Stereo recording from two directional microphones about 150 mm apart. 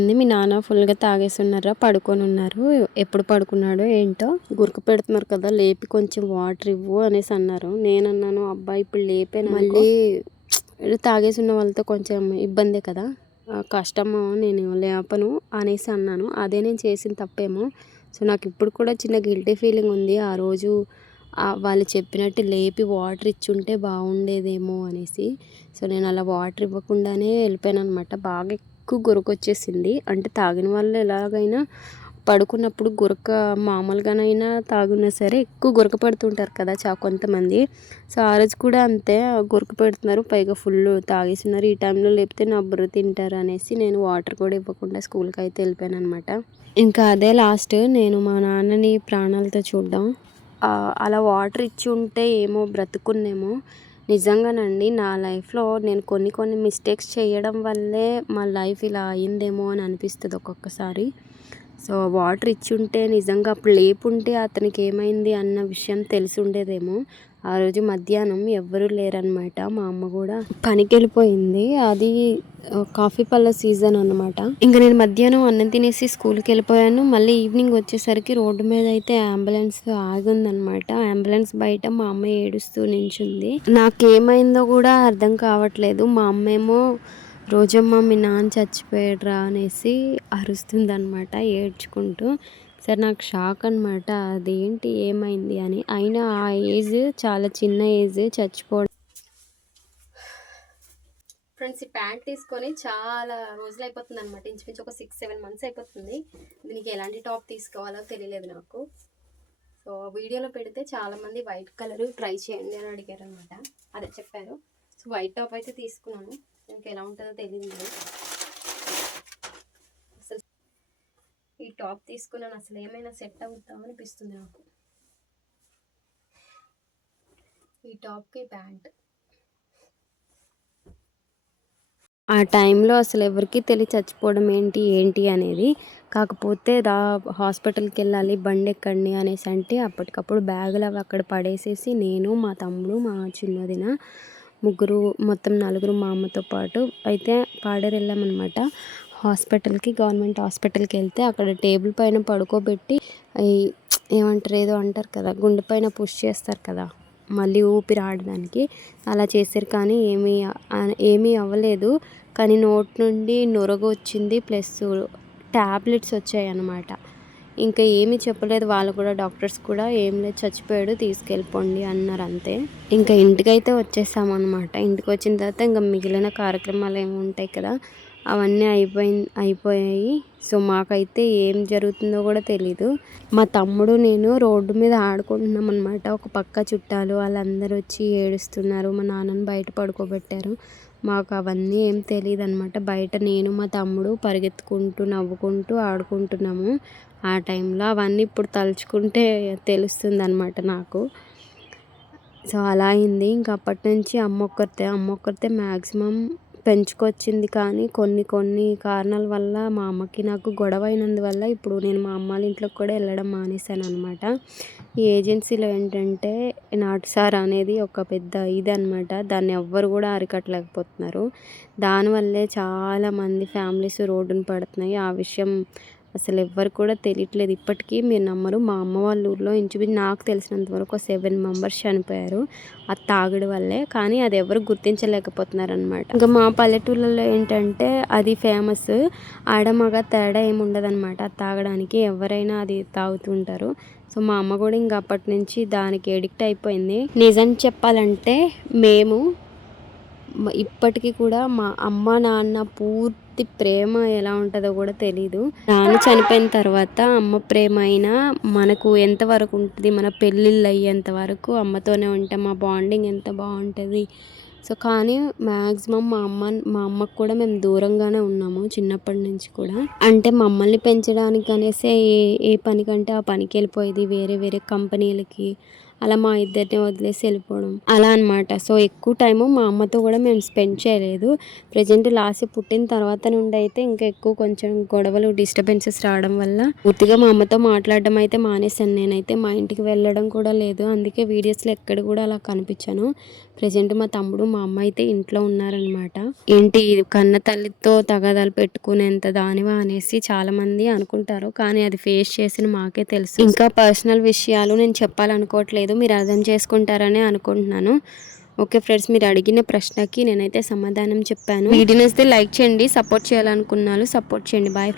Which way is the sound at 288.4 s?
40° left (ahead or behind).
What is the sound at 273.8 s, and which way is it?
Speech, 25° left (ahead or behind).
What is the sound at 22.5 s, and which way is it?
Speech, 45° left (ahead or behind).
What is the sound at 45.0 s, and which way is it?
A woman's voice, 25° left (ahead or behind).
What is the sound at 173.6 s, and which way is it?
Speech, 10° left (ahead or behind).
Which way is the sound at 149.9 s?
45° left (ahead or behind).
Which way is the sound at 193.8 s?
15° left (ahead or behind).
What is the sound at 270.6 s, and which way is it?
Speech, 40° left (ahead or behind).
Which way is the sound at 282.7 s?
25° left (ahead or behind).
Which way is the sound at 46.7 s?
50° left (ahead or behind).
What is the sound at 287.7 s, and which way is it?
A woman's voice, 60° left (ahead or behind).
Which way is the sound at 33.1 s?
30° left (ahead or behind).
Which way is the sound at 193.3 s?
30° left (ahead or behind).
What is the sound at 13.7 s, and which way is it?
Speech, 40° left (ahead or behind).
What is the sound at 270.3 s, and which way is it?
A woman's voice, 30° left (ahead or behind).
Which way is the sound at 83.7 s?
80° left.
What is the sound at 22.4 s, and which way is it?
Speech, 45° left (ahead or behind).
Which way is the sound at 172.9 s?
45° left (ahead or behind).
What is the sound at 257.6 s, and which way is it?
Speech, 70° left (ahead or behind).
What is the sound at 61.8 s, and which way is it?
A woman's voice, 15° left (ahead or behind).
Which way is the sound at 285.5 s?
70° left (ahead or behind).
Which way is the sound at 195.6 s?
20° left (ahead or behind).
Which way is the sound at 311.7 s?
90° left.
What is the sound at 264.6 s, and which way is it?
Speech, 25° left (ahead or behind).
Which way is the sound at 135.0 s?
20° left (ahead or behind).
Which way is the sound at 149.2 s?
70° left (ahead or behind).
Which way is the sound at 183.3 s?
30° left (ahead or behind).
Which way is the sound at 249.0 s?
25° left (ahead or behind).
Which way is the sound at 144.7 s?
25° left (ahead or behind).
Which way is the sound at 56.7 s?
20° left (ahead or behind).